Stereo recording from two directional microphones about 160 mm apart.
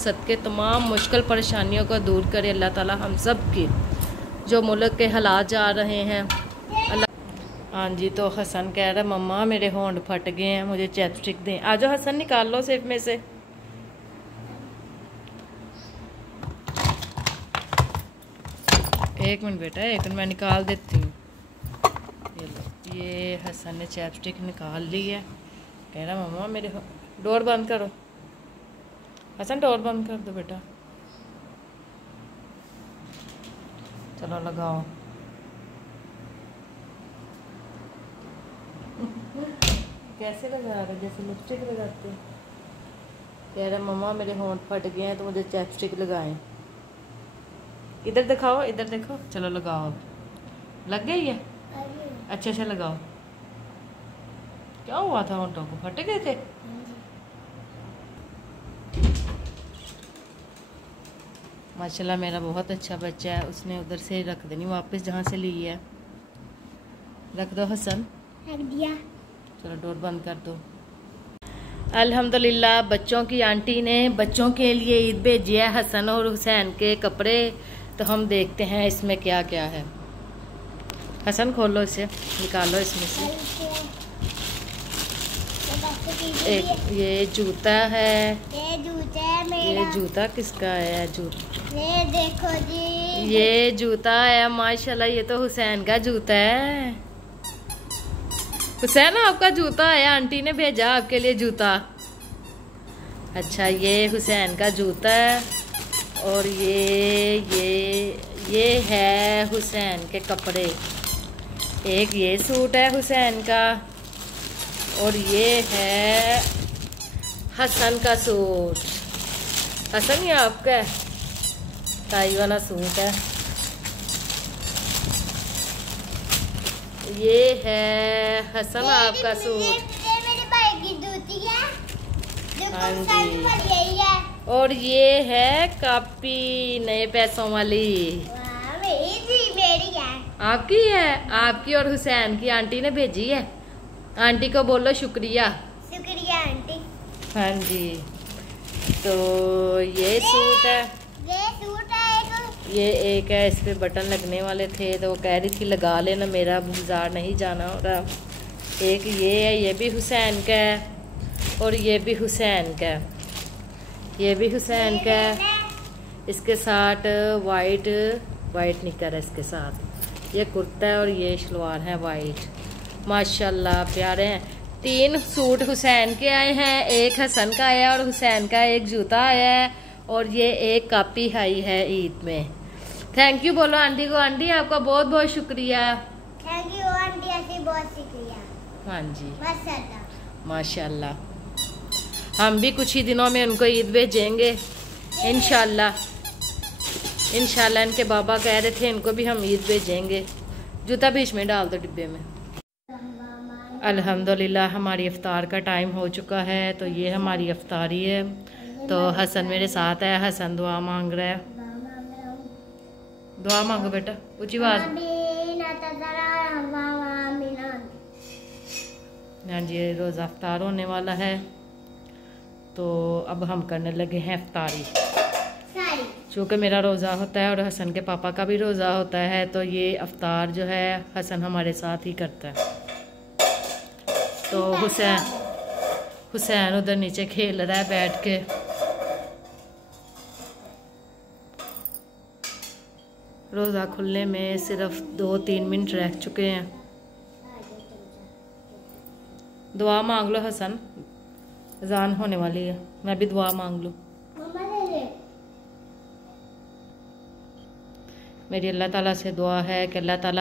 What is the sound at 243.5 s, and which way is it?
Speech, 5° left (ahead or behind).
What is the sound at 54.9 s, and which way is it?
A woman's voice, 5° left (ahead or behind).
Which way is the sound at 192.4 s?
5° right (ahead or behind).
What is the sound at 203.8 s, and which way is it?
A woman's voice, 5° left (ahead or behind).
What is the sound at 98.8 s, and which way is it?
A woman's voice, centre (ahead or behind).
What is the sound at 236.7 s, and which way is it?
Speech, 5° left (ahead or behind).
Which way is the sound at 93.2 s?
Centre (ahead or behind).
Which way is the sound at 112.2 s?
10° left (ahead or behind).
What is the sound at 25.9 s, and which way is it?
Speech, 10° right (ahead or behind).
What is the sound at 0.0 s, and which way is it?
A woman's voice, centre (ahead or behind).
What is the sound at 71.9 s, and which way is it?
A woman's voice, 10° left (ahead or behind).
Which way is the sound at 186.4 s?
15° left (ahead or behind).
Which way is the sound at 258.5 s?
10° left (ahead or behind).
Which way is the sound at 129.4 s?
50° left (ahead or behind).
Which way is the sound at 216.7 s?
10° left (ahead or behind).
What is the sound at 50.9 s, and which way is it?
A woman's voice, 5° left (ahead or behind).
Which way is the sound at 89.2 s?
20° left (ahead or behind).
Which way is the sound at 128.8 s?
70° left (ahead or behind).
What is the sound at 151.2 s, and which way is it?
Children playing, 25° left (ahead or behind).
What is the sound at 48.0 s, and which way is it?
A woman's voice, 15° right (ahead or behind).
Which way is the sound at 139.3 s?
10° left (ahead or behind).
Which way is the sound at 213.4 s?
Centre (ahead or behind).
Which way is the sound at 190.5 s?
Centre (ahead or behind).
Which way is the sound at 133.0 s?
40° left (ahead or behind).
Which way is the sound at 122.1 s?
10° right (ahead or behind).